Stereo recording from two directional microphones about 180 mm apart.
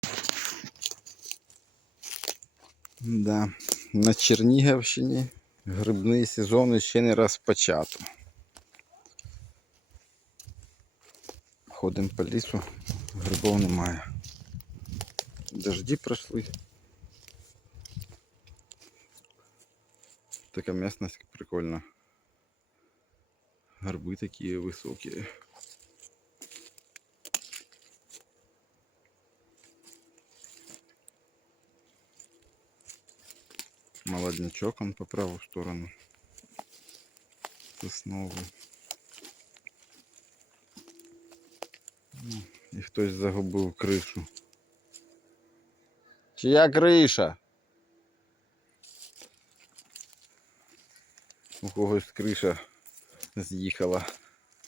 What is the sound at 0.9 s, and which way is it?
Crunch, centre (ahead or behind).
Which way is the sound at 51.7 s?
20° left (ahead or behind).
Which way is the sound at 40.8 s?
5° right (ahead or behind).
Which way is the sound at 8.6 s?
5° right (ahead or behind).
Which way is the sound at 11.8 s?
30° left (ahead or behind).